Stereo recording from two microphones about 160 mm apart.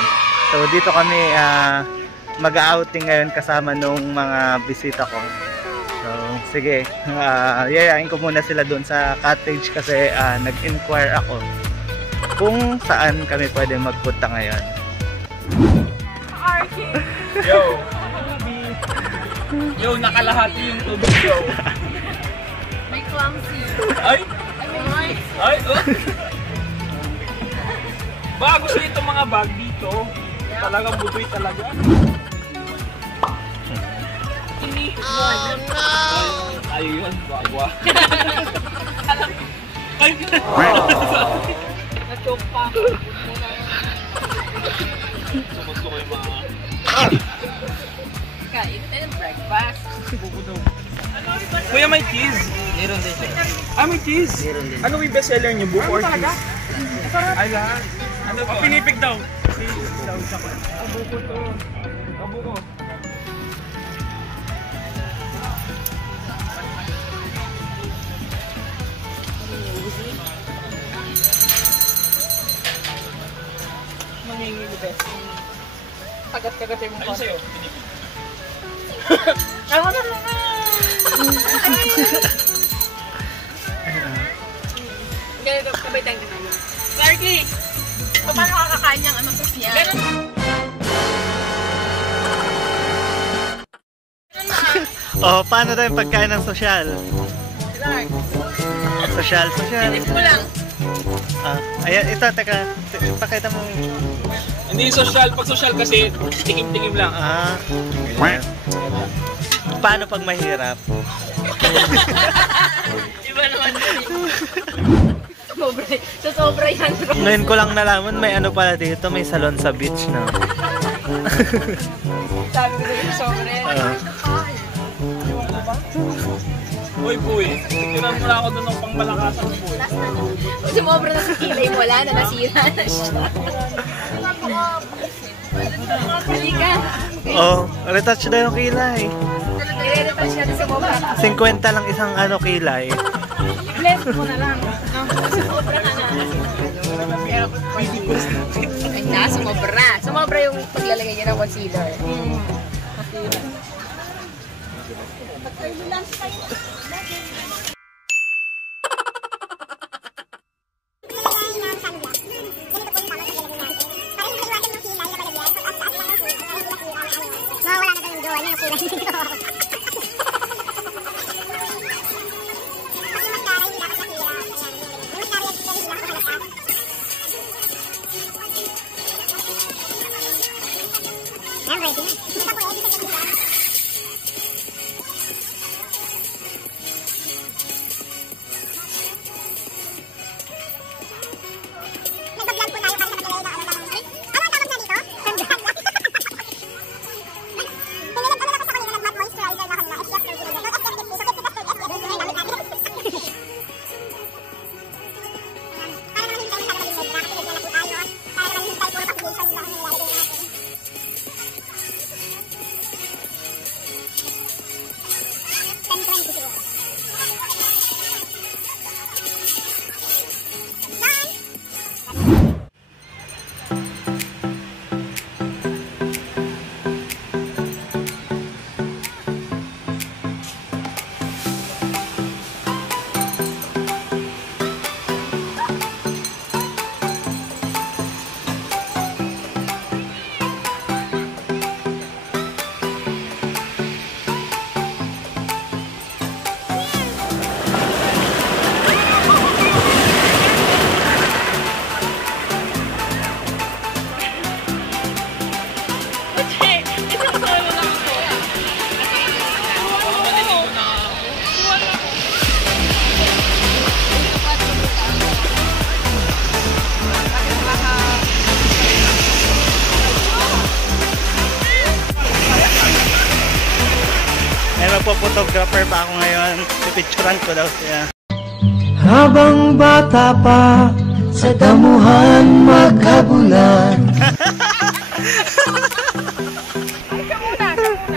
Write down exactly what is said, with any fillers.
So dito kami uh, mag-outing ngayon kasama nung mga bisita ko. So sige, uh, yayain ko muna sila doon sa cottage kasi uh, nag-inquire ako kung saan kami pwede magpunta ngayon. Yo! Yo, nakalahati yung tubig, yo! May clumsy. Ay! Ay! Ay! Oh. Bago siya itong mga bag dito. Talagang budoy talaga. Ini! Oh no! Ay, yun. Bagwa. Ay! Natok pa. Sumasto ko yung mga... Kain din, breakfast. Bubudog. Kuya, may cheese? Meron din siya. Ah, may cheese? Meron din. Ano yung bestseller niyo? Buko or cheese? Ay, lahat. Ano ba? Pinipig daw. Cheese daw siya. Ah, buko to. Ah, buko. Mangingin yung best. Kagat-kagat yung mukha. Ano sa'yo? Pinipig. Ako na lang. Ganito, kabay tayong ganito. Clarky! Paano kakakain niyang ano sa siya? Ganun na! Oh, paano tayong pagkain ng sosyal? Clark! Sosyal, sosyal. Pinip mo lang. Ah, ayan, ito, teka. Pakita mo. Hindi sosyal. Pag sosyal kasi, tingim-tingim lang. Ah, ganyan. Paano pag mahirap? Iba naman yun. Sobra, so sobra yan. Ngayon ko lang nalaman, may ano pala dito, may salon sa beach na. Sabi ko dito, sobra yan. Uh. Uy, boy, tiran mo na ako doon ng pangmalakasan mo, boy. Sumobra na sa kilay, wala na, nasira na siya. Halika. Oh, retouch na yung kilay. I-retouch natin sa mobra. fifty lang isang ano kilay. I-blend mo na lang. Sumobra na na. Ay na, sumobra. Sumobra yung paglalagay niya ng concealer. Photographer pa ako ngayon, pipicturan ko daw siya. Habang bata pa, sa damuhan maghabulan.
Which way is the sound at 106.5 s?
5° right (ahead or behind).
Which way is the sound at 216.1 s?
35° left (ahead or behind).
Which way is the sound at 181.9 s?
35° left (ahead or behind).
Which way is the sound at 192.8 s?
10° right (ahead or behind).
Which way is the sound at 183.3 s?
35° left (ahead or behind).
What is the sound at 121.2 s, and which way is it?
Speech, 10° left (ahead or behind).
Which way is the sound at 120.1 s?
Centre (ahead or behind).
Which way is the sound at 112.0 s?
45° left (ahead or behind).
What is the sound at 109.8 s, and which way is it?
Speech, centre (ahead or behind).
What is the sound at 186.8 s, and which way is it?
Music, 35° left (ahead or behind).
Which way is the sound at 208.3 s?
10° right (ahead or behind).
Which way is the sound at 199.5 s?
10° right (ahead or behind).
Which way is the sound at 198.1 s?
10° right (ahead or behind).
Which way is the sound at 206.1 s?
10° right (ahead or behind).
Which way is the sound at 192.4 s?
10° right (ahead or behind).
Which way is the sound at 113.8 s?
Centre (ahead or behind).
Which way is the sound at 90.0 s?
Centre (ahead or behind).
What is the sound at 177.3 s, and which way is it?
Music, 35° left (ahead or behind).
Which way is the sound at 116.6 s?
5° right (ahead or behind).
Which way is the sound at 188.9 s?
35° left (ahead or behind).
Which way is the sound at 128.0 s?
5° right (ahead or behind).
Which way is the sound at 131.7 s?
60° right (ahead or behind).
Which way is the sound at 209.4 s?
10° right (ahead or behind).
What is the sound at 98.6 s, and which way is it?
Speech, centre (ahead or behind).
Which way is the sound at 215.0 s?
35° left (ahead or behind).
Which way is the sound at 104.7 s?
45° right (ahead or behind).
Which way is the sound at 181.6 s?
10° left (ahead or behind).